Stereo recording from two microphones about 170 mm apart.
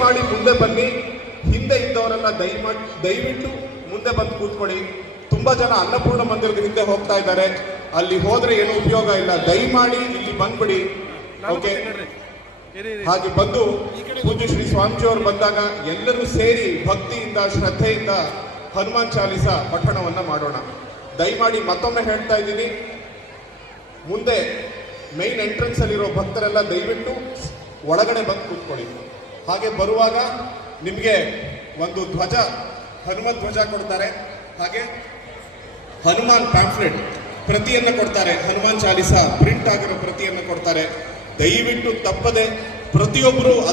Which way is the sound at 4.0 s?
30° left (ahead or behind).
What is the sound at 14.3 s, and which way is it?
A man's voice, 40° left (ahead or behind).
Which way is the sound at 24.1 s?
25° left (ahead or behind).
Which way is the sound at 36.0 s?
90° left.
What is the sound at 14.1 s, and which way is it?
A man's voice, 55° left (ahead or behind).